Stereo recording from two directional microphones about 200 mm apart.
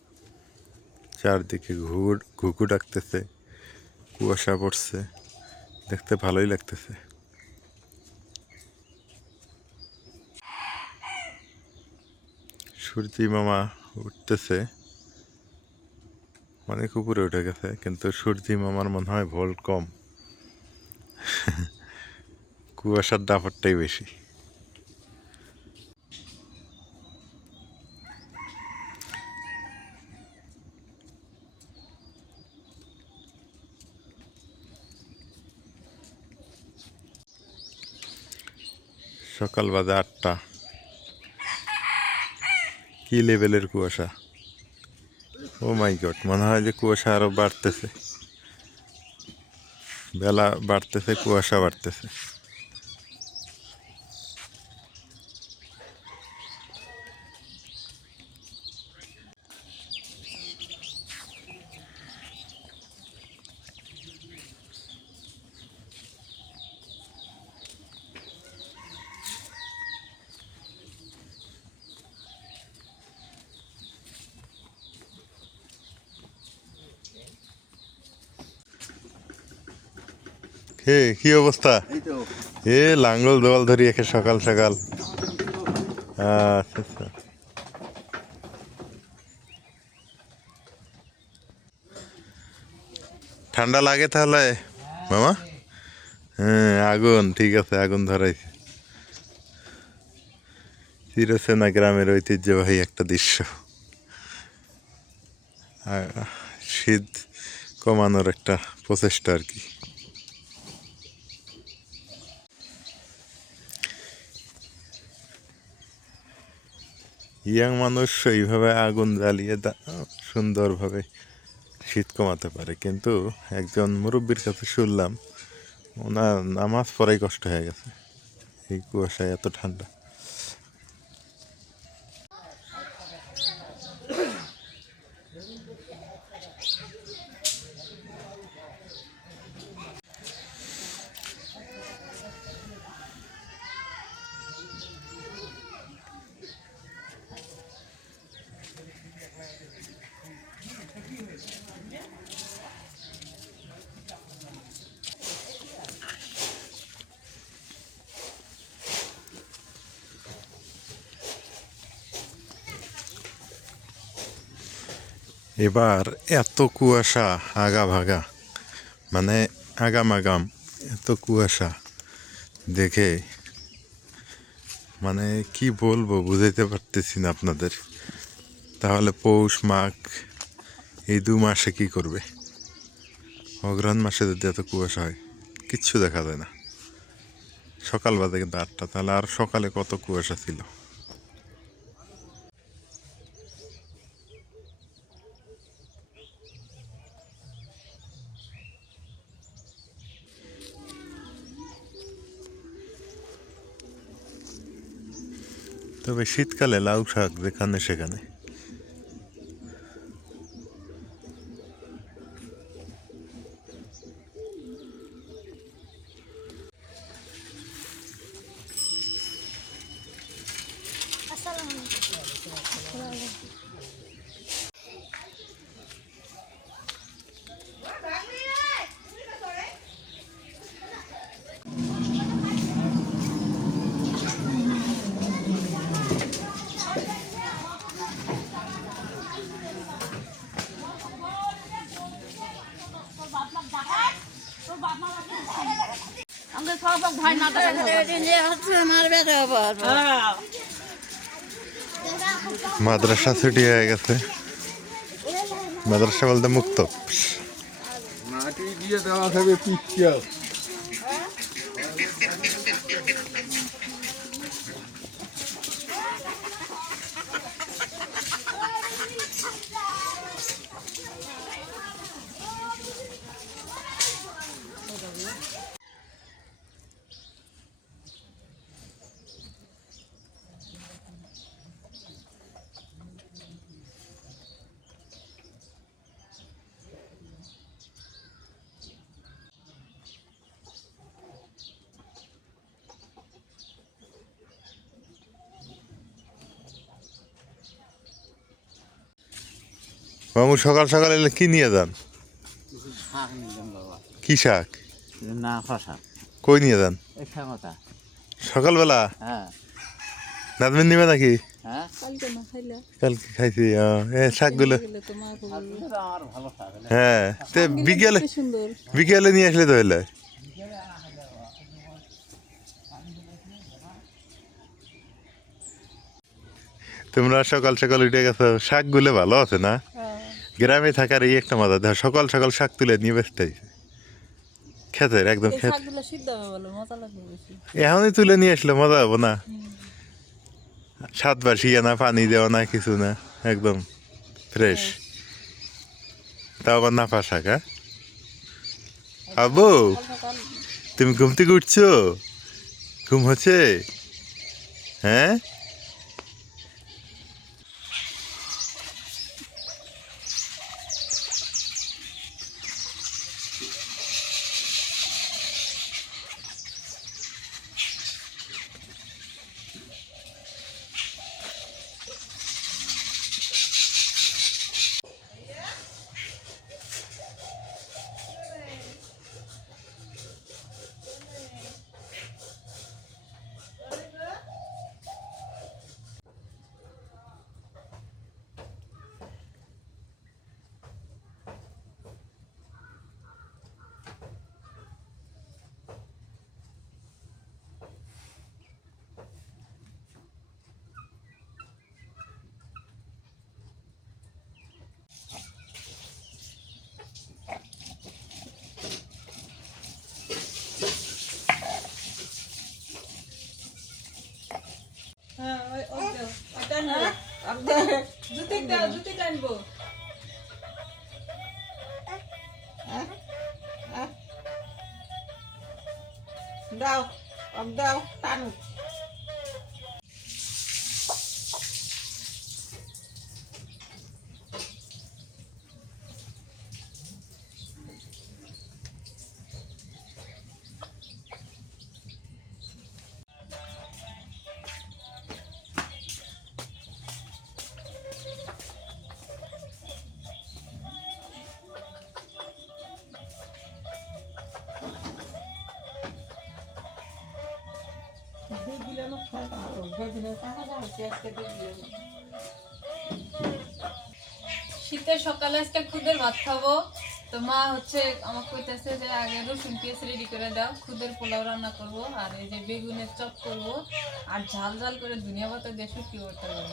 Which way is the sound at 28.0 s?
45° right (ahead or behind).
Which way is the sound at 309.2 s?
15° right (ahead or behind).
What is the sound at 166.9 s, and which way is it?
Speech, 5° left (ahead or behind).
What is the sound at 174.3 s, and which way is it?
A man's voice, 5° left (ahead or behind).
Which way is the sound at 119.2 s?
5° left (ahead or behind).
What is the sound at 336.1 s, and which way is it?
A woman's voice, 30° right (ahead or behind).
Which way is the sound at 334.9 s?
5° left (ahead or behind).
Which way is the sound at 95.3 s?
Centre (ahead or behind).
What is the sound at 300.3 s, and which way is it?
Speech, 5° right (ahead or behind).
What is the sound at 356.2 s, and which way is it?
Bird, centre (ahead or behind).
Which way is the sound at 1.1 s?
5° left (ahead or behind).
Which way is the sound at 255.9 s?
Centre (ahead or behind).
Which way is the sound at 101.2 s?
Centre (ahead or behind).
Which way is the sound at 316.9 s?
5° left (ahead or behind).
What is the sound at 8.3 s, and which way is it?
Bird, centre (ahead or behind).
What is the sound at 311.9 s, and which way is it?
Speech, 15° left (ahead or behind).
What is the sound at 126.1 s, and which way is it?
Speech, 10° left (ahead or behind).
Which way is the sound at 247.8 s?
55° right (ahead or behind).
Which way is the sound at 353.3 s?
5° left (ahead or behind).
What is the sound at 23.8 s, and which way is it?
Speech, centre (ahead or behind).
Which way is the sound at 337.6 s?
10° left (ahead or behind).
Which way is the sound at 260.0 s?
50° left (ahead or behind).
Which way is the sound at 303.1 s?
20° right (ahead or behind).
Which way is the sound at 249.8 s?
20° right (ahead or behind).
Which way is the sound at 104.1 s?
5° left (ahead or behind).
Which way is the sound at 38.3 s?
Centre (ahead or behind).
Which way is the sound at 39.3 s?
5° left (ahead or behind).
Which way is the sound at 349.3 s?
5° left (ahead or behind).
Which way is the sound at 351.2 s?
5° left (ahead or behind).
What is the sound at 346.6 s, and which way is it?
Speech, 5° left (ahead or behind).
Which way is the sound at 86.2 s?
10° left (ahead or behind).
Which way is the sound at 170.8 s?
20° left (ahead or behind).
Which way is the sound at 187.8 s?
5° left (ahead or behind).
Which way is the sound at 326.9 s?
5° left (ahead or behind).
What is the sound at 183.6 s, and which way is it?
A man's voice, 5° left (ahead or behind).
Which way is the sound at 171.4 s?
10° left (ahead or behind).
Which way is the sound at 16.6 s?
Centre (ahead or behind).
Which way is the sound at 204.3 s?
15° left (ahead or behind).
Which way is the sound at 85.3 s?
10° right (ahead or behind).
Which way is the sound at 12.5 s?
Centre (ahead or behind).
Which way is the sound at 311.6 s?
20° right (ahead or behind).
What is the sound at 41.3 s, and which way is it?
Chicken, 50° right (ahead or behind).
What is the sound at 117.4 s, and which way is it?
Speech, 10° left (ahead or behind).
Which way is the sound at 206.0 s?
5° left (ahead or behind).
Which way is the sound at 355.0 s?
5° left (ahead or behind).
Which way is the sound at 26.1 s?
60° right (ahead or behind).